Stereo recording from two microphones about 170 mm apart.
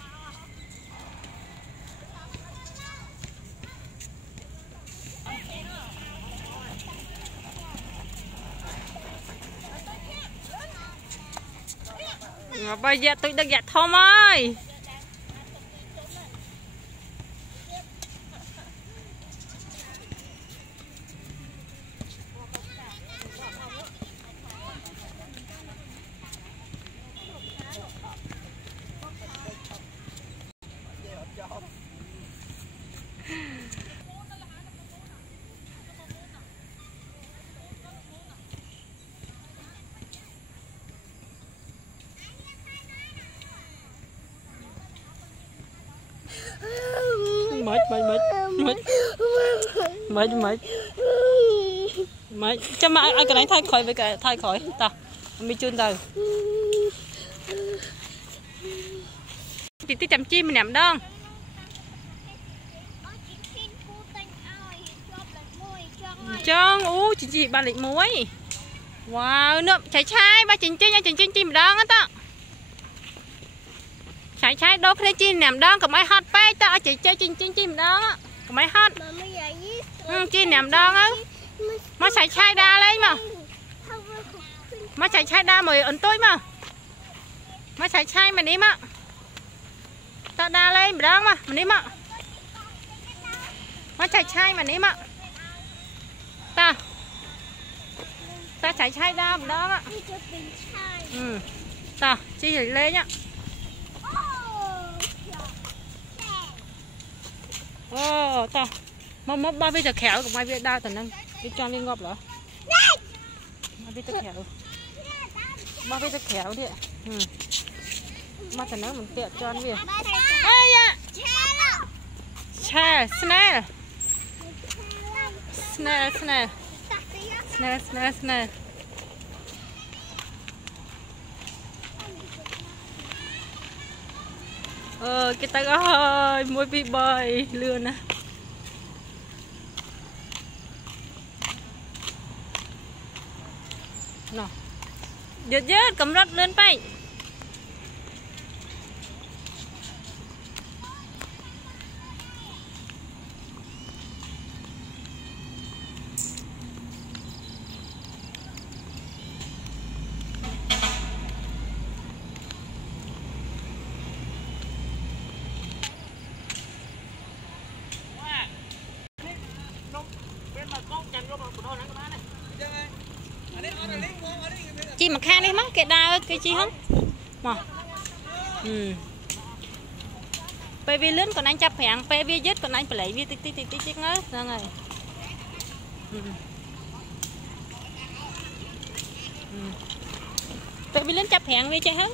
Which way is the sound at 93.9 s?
15° left (ahead or behind).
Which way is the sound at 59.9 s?
5° left (ahead or behind).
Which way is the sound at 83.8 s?
15° left (ahead or behind).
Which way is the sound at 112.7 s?
15° left (ahead or behind).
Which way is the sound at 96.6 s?
5° left (ahead or behind).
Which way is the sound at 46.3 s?
Centre (ahead or behind).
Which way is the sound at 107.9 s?
20° right (ahead or behind).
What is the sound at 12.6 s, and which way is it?
A woman's voice, 5° left (ahead or behind).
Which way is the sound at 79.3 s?
25° left (ahead or behind).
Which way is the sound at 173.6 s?
70° left (ahead or behind).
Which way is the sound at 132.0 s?
5° right (ahead or behind).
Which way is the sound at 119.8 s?
45° left (ahead or behind).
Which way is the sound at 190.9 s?
20° left (ahead or behind).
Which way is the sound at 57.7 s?
30° left (ahead or behind).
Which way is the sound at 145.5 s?
10° left (ahead or behind).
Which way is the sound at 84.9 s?
10° left (ahead or behind).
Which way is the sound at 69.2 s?
Centre (ahead or behind).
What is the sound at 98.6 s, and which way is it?
Speech, 15° left (ahead or behind).